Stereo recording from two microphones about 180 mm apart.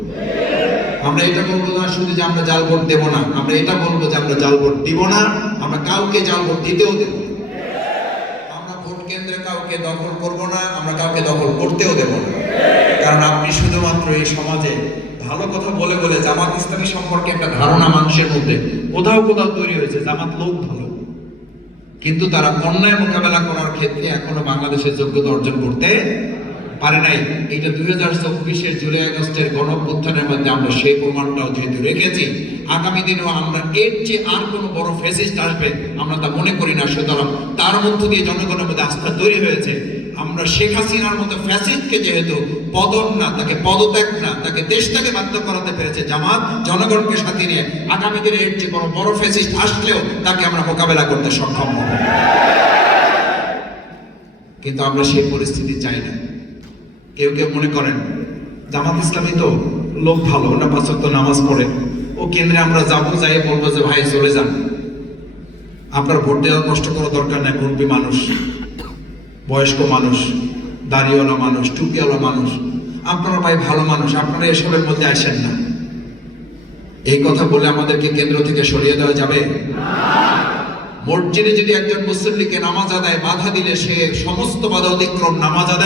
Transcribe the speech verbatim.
আমরা এটা বলবো না শুধু যে আমরা জাল ভোট দেব না, আমরা এটা বলবো যে আমরা জাল ভোট দিব না, আমরা কাউকে জাল ভোট দিতেও দেব না। আমরা ভোট কেন্দ্রে কাউকে দখল করব না, আমরা কাউকে দখল করতেও দেব না। কারণ আপনি শুধুমাত্র এই সমাজে ভালো কথা বলে বলে জামাত ইসলামী সম্পর্কে একটা ধারণা মানুষের মধ্যে কোথাও কোথাও তৈরি হয়েছে, জামাত লোক ভালো, কিন্তু তারা অন্যায় মোকাবেলা করার ক্ষেত্রে এখনো বাংলাদেশের যোগ্যতা অর্জন করতে পারে নাই। এটা দুই হাজার চব্বিশের জুলাই আগস্টের গণঅভ্যুত্থানের মধ্যে আমরা সেই প্রমাণটাও যেহেতু রেখেছি, আগামী দিনেও আমরা এর চেয়ে আর কোনো বড় ফ্যাসিস্ট আসবে আমরা তা মনে করি না। সুতরাং তার মধ্য দিয়ে জনগণের মধ্যে আস্থা তৈরি হয়েছে। আমরা শেখ হাসিনার মতো ফ্যাসিস্টকে যেহেতু পদন না, তাকে পদত্যাগ না, তাকে দেশ থেকে বাধ্য করাতে পেরেছে জামাত জনগণকে সাথে নিয়ে, আগামী দিনে এর চেয়ে কোনো বড় ফ্যাসিস্ট আসলেও তাকে আমরা মোকাবেলা করতে সক্ষম হব। কিন্তু আমরা সেই পরিস্থিতি চাই না। কেউ কেউ মনে করেন জামাত ইসলামী তো লোক ভালো, ওটা পাঁচ ওয়াক্ত নামাজ পড়ে, ও কেন্দ্রে আমরা যাবো, যাই বলবো যে ভাই চলে যান, আপনার ভোট দেওয়ার কষ্ট করার দরকার নেই। মুরব্বী মানুষ, বয়স্ক মানুষ, দাড়িওয়ালা মানুষ, টুপিওয়ালা মানুষ, আপনারা ভাই ভালো মানুষ, আপনারা এসবের মধ্যে আসেন না। এই কথা বলে আমাদেরকে কেন্দ্র থেকে সরিয়ে দেওয়া যাবে? মসজিদে যদি একজন মুসল্লিকে নামাজ আদায় বাধা দিলে সে সমস্ত বাধা অতিক্রম নামাজ আদায়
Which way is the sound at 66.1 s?
20° left (ahead or behind).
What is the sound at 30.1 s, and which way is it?
A man's voice, 30° left (ahead or behind).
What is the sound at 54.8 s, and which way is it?
A man's voice, 20° left (ahead or behind).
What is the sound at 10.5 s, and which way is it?
A man's voice, 25° left (ahead or behind).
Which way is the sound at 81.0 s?
20° left (ahead or behind).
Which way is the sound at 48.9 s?
20° left (ahead or behind).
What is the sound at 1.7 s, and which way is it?
A man's voice, 20° left (ahead or behind).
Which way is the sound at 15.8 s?
30° left (ahead or behind).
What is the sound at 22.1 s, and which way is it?
A man's voice, 25° left (ahead or behind).